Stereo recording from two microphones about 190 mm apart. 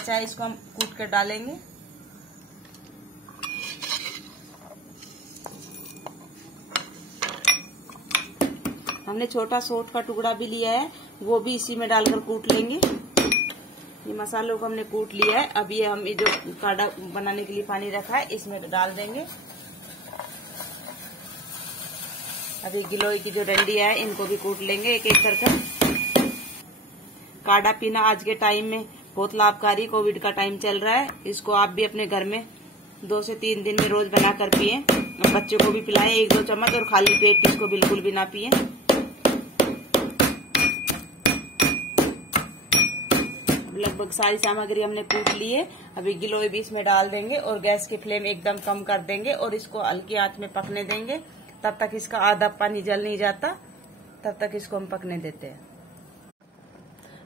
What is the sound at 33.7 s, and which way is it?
A woman's voice, 35° left (ahead or behind).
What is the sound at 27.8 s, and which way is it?
A woman's voice, 40° left (ahead or behind).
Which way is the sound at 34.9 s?
30° left (ahead or behind).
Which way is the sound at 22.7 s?
30° left (ahead or behind).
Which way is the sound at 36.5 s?
30° left (ahead or behind).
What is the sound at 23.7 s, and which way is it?
Speech, 45° left (ahead or behind).